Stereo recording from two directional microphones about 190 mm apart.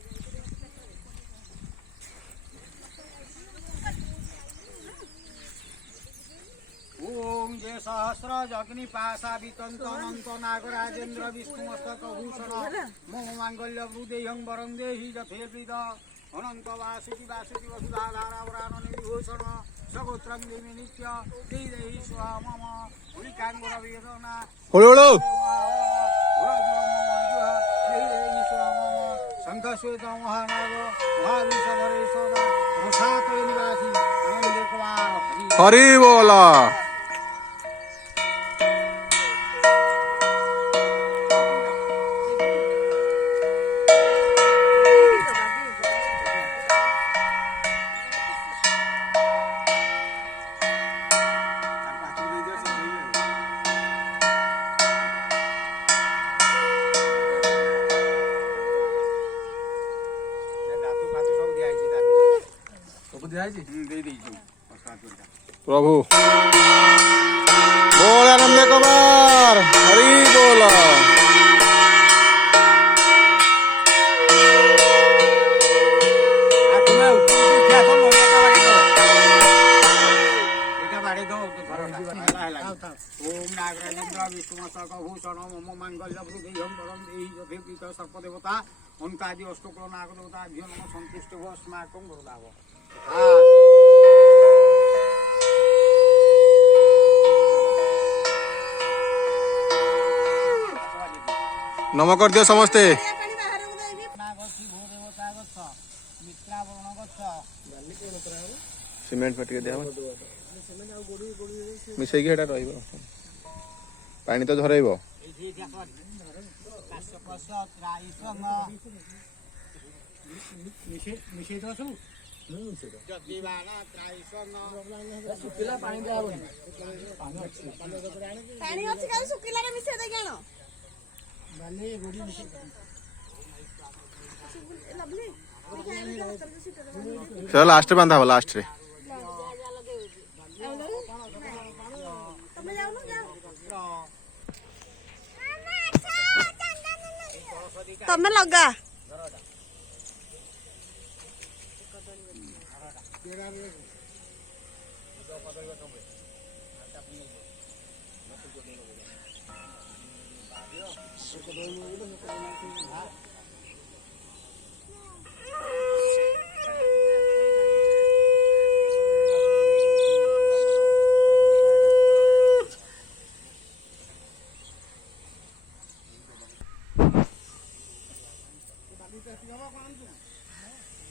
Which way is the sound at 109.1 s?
10° left (ahead or behind).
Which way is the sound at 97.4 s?
15° right (ahead or behind).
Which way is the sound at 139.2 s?
10° right (ahead or behind).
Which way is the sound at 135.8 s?
55° left (ahead or behind).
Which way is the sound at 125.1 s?
45° right (ahead or behind).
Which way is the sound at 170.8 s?
15° left (ahead or behind).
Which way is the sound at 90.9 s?
5° right (ahead or behind).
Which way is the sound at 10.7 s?
15° right (ahead or behind).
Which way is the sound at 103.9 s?
10° right (ahead or behind).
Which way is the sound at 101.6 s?
15° left (ahead or behind).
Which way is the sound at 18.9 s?
20° right (ahead or behind).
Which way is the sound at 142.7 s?
50° left (ahead or behind).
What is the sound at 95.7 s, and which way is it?
Civil defense siren, 30° right (ahead or behind).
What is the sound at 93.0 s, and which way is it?
Shofar, centre (ahead or behind).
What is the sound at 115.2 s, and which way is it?
Speech, 15° right (ahead or behind).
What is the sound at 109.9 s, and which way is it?
Snake, 10° right (ahead or behind).